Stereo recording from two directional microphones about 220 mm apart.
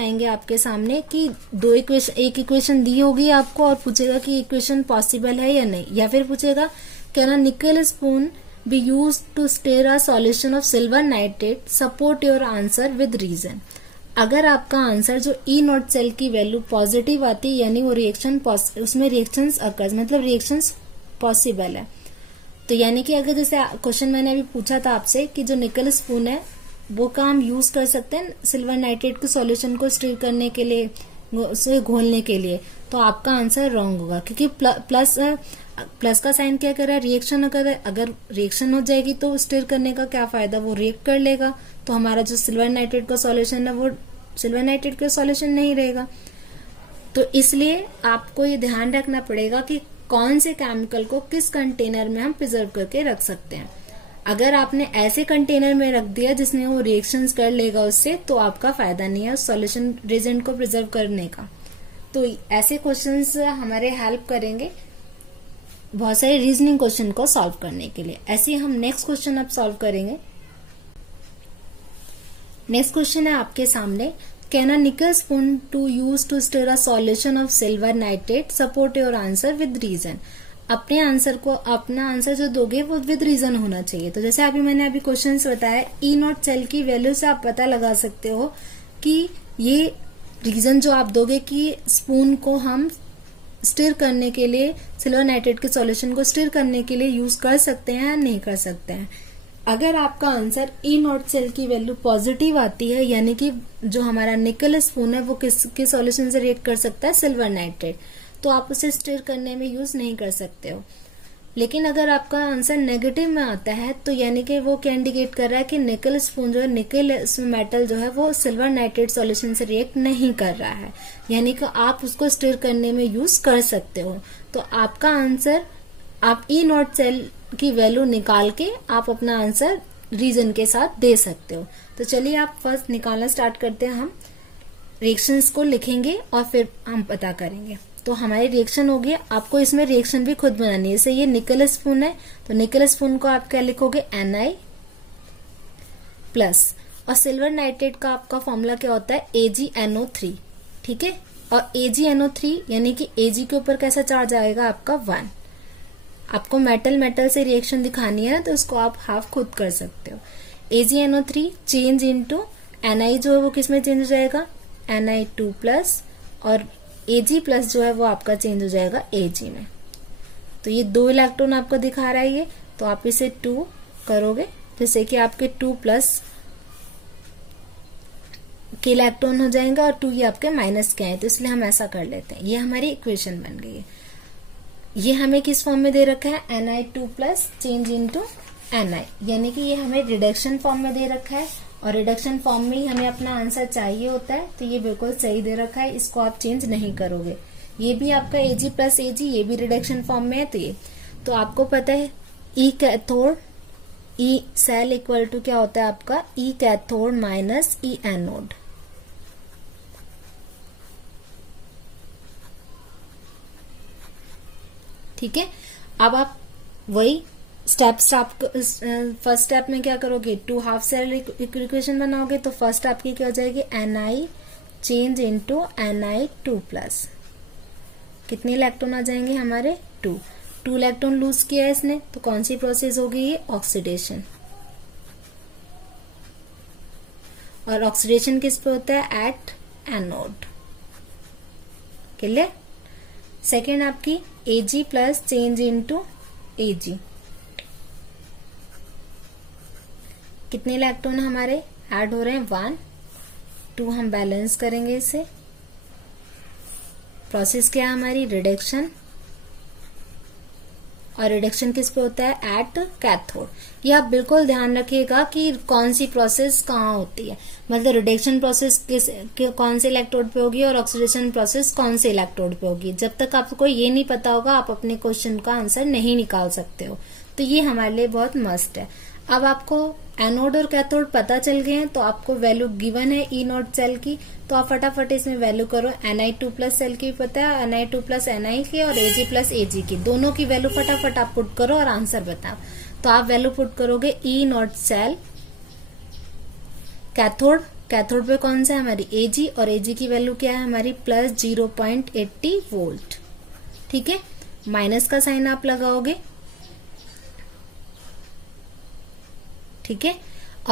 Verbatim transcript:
आएंगे आपके सामने कि दो इक्वेशन, एक इक्वेशन दी होगी आपको और पूछेगा कि इक्वेशन पॉसिबल है या नहीं, या फिर पूछेगा कैन अ निकल spoon be used to स्टेर a solution of silver nitrate, support your answer with reason. अगर आपका आंसर जो ई नॉट सेल की वैल्यू पॉजिटिव आती है यानी वो रिएक्शन उसमें रिएक्शंस अकर्स मतलब रिएक्शंस पॉसिबल है, तो यानी कि अगर जैसे क्वेश्चन मैंने अभी पूछा था आपसे कि जो निकल स्पून है वो का हम यूज कर सकते हैं सिल्वर नाइट्रेट के सॉल्यूशन को स्टीर करने के लिए, उसे घोलने के लिए, तो आपका आंसर रॉन्ग होगा क्योंकि प्लस प्लस का साइन क्या कर रहा है, रिएक्शन कर रहा है। अगर रिएक्शन हो जाएगी तो स्टीर करने का क्या फायदा, वो रिएक्ट कर लेगा, तो हमारा जो सिल्वर नाइट्रेट का सॉल्यूशन है वो सिल्वर नाइट्रेट का सॉल्यूशन नहीं रहेगा। तो इसलिए आपको ये ध्यान रखना पड़ेगा कि कौन से केमिकल को किस कंटेनर में हम प्रिजर्व करके रख सकते हैं। अगर आपने ऐसे कंटेनर में रख दिया जिसमें वो रिएक्शंस कर लेगा उससे, तो आपका फायदा नहीं है उस सॉल्यूशन रेजेंट को प्रिजर्व करने का। तो ऐसे क्वेश्चंस हमारे हेल्प करेंगे बहुत सारे रीजनिंग क्वेश्चन को सॉल्व करने के लिए। ऐसे हम नेक्स्ट क्वेश्चन अब सॉल्व करेंगे। नेक्स्ट क्वेश्चन है आपके सामने, कैन अ निकल spoon to use to stir a solution of silver nitrate, support your answer with reason. अपने आंसर को अपना आंसर जो दोगे वो विद रीजन होना चाहिए। तो जैसे अभी मैंने अभी क्वेश्चन बताया, ई नॉट सेल की वैल्यू से आप पता लगा सकते हो कि ये रीजन जो आप दोगे कि स्पून को हम स्टिर करने के लिए सिल्वर नाइट्रेट के सॉल्यूशन को स्टिर करने के लिए यूज कर सकते हैं या नहीं कर सकते हैं। अगर आपका आंसर ई नॉट सेल की वैल्यू पॉजिटिव आती है यानी कि जो हमारा निकल स्पून है वो किस के सॉल्यूशन से रिएक्ट कर सकता है, सिल्वर नाइट्रेट, तो आप उसे स्टिर करने में यूज नहीं कर सकते हो। लेकिन अगर आपका आंसर नेगेटिव में आता है तो यानी कि वो क्या इंडिकेट कर रहा है कि निकल स्पून जो है, निकल मेटल जो है वो सिल्वर नाइट्रेट सॉल्यूशन से रिएक्ट नहीं कर रहा है, यानी कि आप उसको स्टिर करने में यूज कर सकते हो। तो आपका आंसर आप ई नॉट सेल की वैल्यू निकाल के आप अपना आंसर रीजन के साथ दे सकते हो। तो चलिए आप फर्स्ट निकालना स्टार्ट करते हैं। हम रिएक्शंस को लिखेंगे और फिर हम पता करेंगे। तो हमारी रिएक्शन हो गया, आपको इसमें रिएक्शन भी खुद बनानी है। जैसे ये निकल स्पून है तो निकल स्पून को आप क्या लिखोगे, एन आई प्लस, और सिल्वर नाइट्रेट का आपका फॉर्मूला क्या होता है, ए जी एन ओ थ्री, ठीक है। और ए जी एन ओ थ्री यानी कि ए जी के ऊपर कैसा चार्ज आएगा आपका वन, आपको मेटल मेटल से रिएक्शन दिखानी है ना, तो उसको आप हाफ खुद कर सकते हो। ए G N O three change into an आई जो है वो किस में चेंज हो जाएगा, एन आई टू प्लस, और ए जी प्लस जो है वो आपका चेंज हो जाएगा ए जी में। तो ये दो इलेक्ट्रॉन आपको दिखा रहा है ये, तो आप इसे टू करोगे, जैसे कि आपके टू प्लस के इलेक्ट्रॉन हो जाएंगे और टू ये आपके माइनस के हैं, तो इसलिए हम ऐसा कर लेते हैं। ये हमारी इक्वेशन बन गई है। ये हमें किस फॉर्म में दे रखा है, N I two plus change into an आई, यानी कि ये हमें रिडक्शन फॉर्म में दे रखा है, और रिडक्शन फॉर्म में ही हमें अपना आंसर चाहिए होता है, तो ये बिल्कुल सही दे रखा है, इसको आप चेंज नहीं करोगे। ये भी आपका एजी प्लस एजी, ये भी रिडक्शन फॉर्म में है, तो ये तो आपको पता है ई cathode E cell equal to क्या होता है आपका, ई कैथोड माइनस ई एनोड। ठीक है, अब आप वही स्टेप्स आप फर्स्ट स्टेप में क्या करोगे, टू हाफ सेल इक्वेशन बनाओगे, तो फर्स्ट आपकी क्या हो जाएगी, N I change into an I two plus, कितने इलेक्ट्रॉन आ जाएंगे हमारे, टू टू इलेक्ट्रॉन लूज किया है इसने, तो कौन सी प्रोसेस होगी, ये ऑक्सीडेशन। और ऑक्सीडेशन किस पे होता है, एट एनोड। क्लियर। सेकेंड आपकी एजी प्लस चेंज इनटू एजी, कितने इलेक्ट्रॉन हमारे ऐड हो रहे हैं, वन, टू हम बैलेंस करेंगे इसे। प्रोसेस क्या है हमारी, रिडक्शन, और रिडक्शन किस पे होता है, एट कैथोड। ये आप बिल्कुल ध्यान रखिएगा कि कौन सी प्रोसेस कहाँ होती है, मतलब रिडक्शन प्रोसेस किस कौन से इलेक्ट्रोड पे होगी और ऑक्सीडेशन प्रोसेस कौन से इलेक्ट्रोड पे होगी। जब तक आपको ये नहीं पता होगा आप अपने क्वेश्चन का आंसर नहीं निकाल सकते हो, तो ये हमारे लिए बहुत मस्ट है। अब आपको एनोड और कैथोड पता चल गए हैं, तो आपको वैल्यू गिवन है ई नोड सेल की, तो आप फटाफट इसमें वैल्यू करो। एन आई टू प्लस सेल की पता है, एन आई टू प्लस एन आई की और एजी प्लस एजी की, दोनों की वैल्यू फटाफट आप पुट करो और आंसर बताओ। तो आप वैल्यू पुट करोगे ई नोड सेल कैथोड, कैथोड पे कौन सा है हमारी एजी, और एजी की वैल्यू क्या है हमारी plus zero point eighty volt. ठीक है, माइनस का साइन आप लगाओगे। ठीक है,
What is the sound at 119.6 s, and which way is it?
Speech, 40° right (ahead or behind).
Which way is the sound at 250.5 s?
45° right (ahead or behind).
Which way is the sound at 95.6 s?
45° right (ahead or behind).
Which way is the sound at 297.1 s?
45° right (ahead or behind).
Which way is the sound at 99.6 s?
30° right (ahead or behind).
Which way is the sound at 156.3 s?
50° right (ahead or behind).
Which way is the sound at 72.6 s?
30° right (ahead or behind).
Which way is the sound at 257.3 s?
45° right (ahead or behind).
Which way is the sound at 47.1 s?
45° right (ahead or behind).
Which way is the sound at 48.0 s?
45° right (ahead or behind).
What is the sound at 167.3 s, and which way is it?
Speech, 50° right (ahead or behind).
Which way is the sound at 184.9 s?
50° right (ahead or behind).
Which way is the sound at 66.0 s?
35° right (ahead or behind).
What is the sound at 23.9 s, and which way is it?
A woman's voice, 35° right (ahead or behind).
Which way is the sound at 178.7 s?
50° right (ahead or behind).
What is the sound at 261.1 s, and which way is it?
A woman's voice, 45° right (ahead or behind).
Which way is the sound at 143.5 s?
50° right (ahead or behind).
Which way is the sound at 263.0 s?
45° right (ahead or behind).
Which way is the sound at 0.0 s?
50° right (ahead or behind).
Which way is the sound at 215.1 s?
40° right (ahead or behind).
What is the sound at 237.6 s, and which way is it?
A woman's voice, 40° right (ahead or behind).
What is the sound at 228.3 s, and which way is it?
A woman's voice, 50° right (ahead or behind).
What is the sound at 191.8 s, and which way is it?
A woman's voice, 45° right (ahead or behind).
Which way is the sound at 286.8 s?
40° right (ahead or behind).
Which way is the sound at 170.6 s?
50° right (ahead or behind).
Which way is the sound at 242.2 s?
45° right (ahead or behind).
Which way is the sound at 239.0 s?
40° right (ahead or behind).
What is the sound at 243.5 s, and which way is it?
A woman's voice, 45° right (ahead or behind).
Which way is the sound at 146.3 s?
50° right (ahead or behind).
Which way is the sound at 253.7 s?
45° right (ahead or behind).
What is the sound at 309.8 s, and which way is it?
A woman's voice, 45° right (ahead or behind).